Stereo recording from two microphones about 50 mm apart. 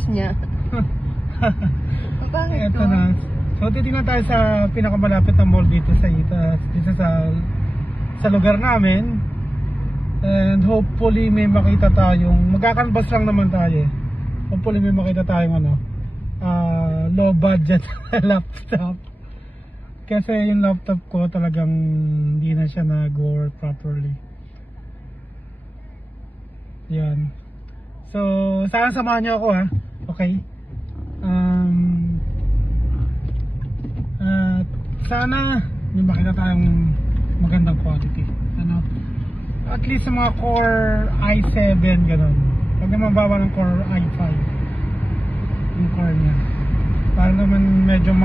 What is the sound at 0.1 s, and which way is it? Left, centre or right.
Speech, left.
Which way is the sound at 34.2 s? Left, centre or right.
Left.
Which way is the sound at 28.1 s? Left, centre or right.
Left.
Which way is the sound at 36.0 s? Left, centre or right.
Left.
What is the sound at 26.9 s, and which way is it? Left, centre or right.
A man's voice, left.